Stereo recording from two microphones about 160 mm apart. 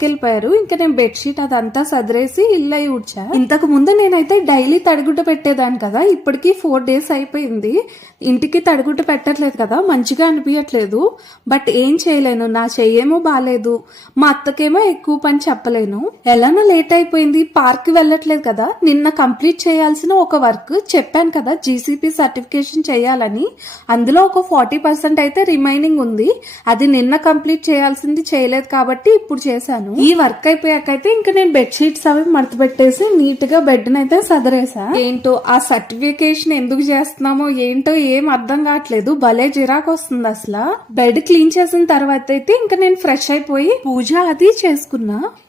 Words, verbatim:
వెళ్ళిపోయారు. ఇంకా నేను బెడ్షీట్ అదంతా సదిరేసి ఇల్లు అయి ఊడ్చా. ఇంతకు ముందు నేనైతే డైలీ తడిగుడ్డ పెట్టేదాన్ని కదా, ఇప్పటికి ఫోర్ డేస్ అయిపోయింది ఇంటికి తడిగుడ్డ పెట్టట్లేదు కదా, మంచిగా అనిపించట్లేదు. బట్ ఏం చేయలేను, నా చెయ్యేమో బాలేదు, మా అత్తకేమో ఎక్కువ పని చెప్పలేను. ఎలానో లేట్ అయిపోయింది, పార్క్ వెళ్ళట్లేదు కదా. నిన్న కంప్లీట్ చేయాల్సిన ఒక వర్క్ చెప్పాను కదా, జీసీపీ సర్టిఫికేషన్ చేయాలని, అందులో ఒక ఫార్టీ పర్సెంట్ అయితే రిమైనింగ్ ఉంది. అది నిన్న కంప్లీట్ చేయాల్సింది చేయలేదు కాబట్టి ఇప్పుడు చేశాను. ఈ వర్క్ అయిపోయాకైతే ఇంకా నేను బెడ్షీట్స్ అవి మడత పెట్టేసి నీట్ గా బెడ్ నైతే సదరేసా. ఏంటో ఆ సర్టిఫికేషన్ ఎందుకు చేస్తున్నామో ఏంటో ఏం అర్థం కావట్లేదు, భలే జిరాక్ వస్తుంది అసలు. బెడ్ క్లీన్ చేసిన తర్వాత అయితే ఇంకా నేను ఫ్రెష్ అయిపోయి పూజ అది చేసుకున్నా.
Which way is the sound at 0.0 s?
20° left (ahead or behind).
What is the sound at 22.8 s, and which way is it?
A woman's voice, 20° left (ahead or behind).